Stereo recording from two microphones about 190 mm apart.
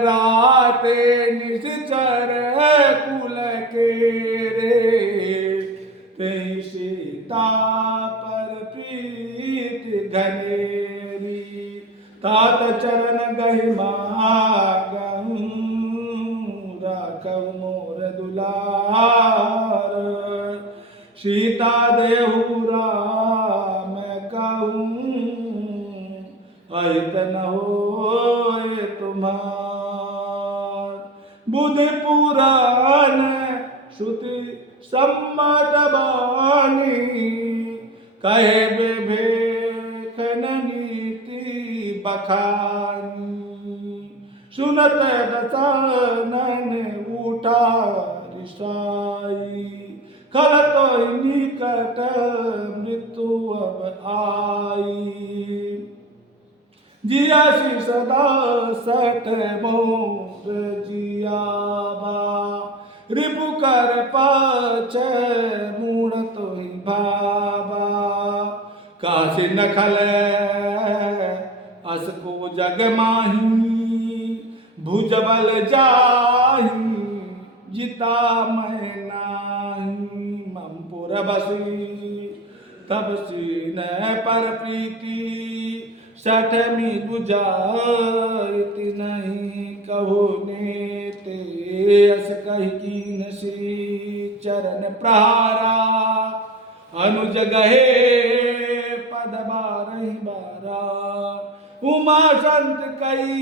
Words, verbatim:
राते निश्चर कुल के रे ते सीता पर प्रीत घनेरी तात चरण गहिमा राखव मोर दुलार सीता देहु राम कहूँ अहित न होए तुम्हार बुद्धि पुराण श्रुति सम्मत बानी कहे विवेकन नीति बखानी सुनत दसानन उठा रिसाई खलत निकट मृत्यु अब आई जियासी सदा सठ मोर जियाबा रिपु कर पाच मूढ़ तो भाबा काशी नखल असको जग माही भुजबल जाही जिता मैं नाही ममपुर बसी तब सीन पर प्रीति सठमी बुझाइत नहीं कहो ने ते अस कही कीन सी चरण प्रहारा अनुज गहे पद बारही बारा उमा संत कई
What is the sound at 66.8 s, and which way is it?
Mantra, 30° right (ahead or behind).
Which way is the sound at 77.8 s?
30° right (ahead or behind).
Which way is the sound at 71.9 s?
30° right (ahead or behind).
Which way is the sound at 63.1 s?
25° right (ahead or behind).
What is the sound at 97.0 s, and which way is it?
Mantra, 35° right (ahead or behind).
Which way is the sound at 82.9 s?
30° right (ahead or behind).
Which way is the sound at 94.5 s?
35° right (ahead or behind).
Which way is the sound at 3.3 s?
20° right (ahead or behind).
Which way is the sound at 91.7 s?
35° right (ahead or behind).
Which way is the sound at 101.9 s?
35° right (ahead or behind).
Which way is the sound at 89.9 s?
35° right (ahead or behind).